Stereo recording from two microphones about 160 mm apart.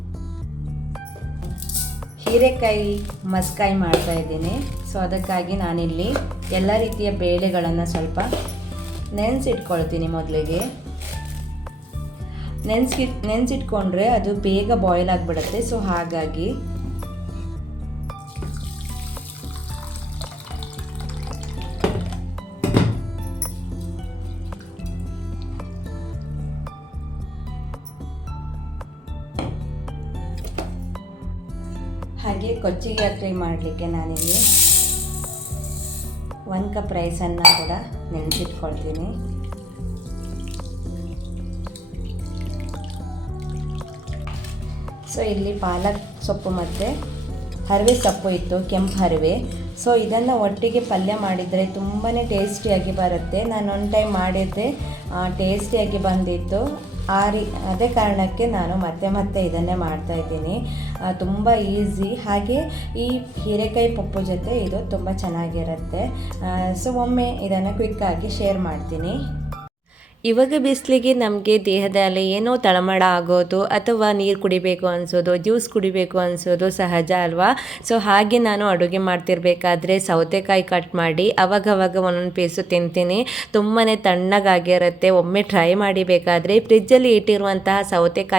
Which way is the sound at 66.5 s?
20° right (ahead or behind).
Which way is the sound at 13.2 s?
30° right (ahead or behind).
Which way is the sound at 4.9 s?
20° right (ahead or behind).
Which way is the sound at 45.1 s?
25° right (ahead or behind).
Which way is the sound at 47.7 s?
20° right (ahead or behind).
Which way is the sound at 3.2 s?
20° right (ahead or behind).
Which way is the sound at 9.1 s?
25° right (ahead or behind).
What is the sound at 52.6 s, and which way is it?
A woman's voice, 20° right (ahead or behind).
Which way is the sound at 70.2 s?
5° right (ahead or behind).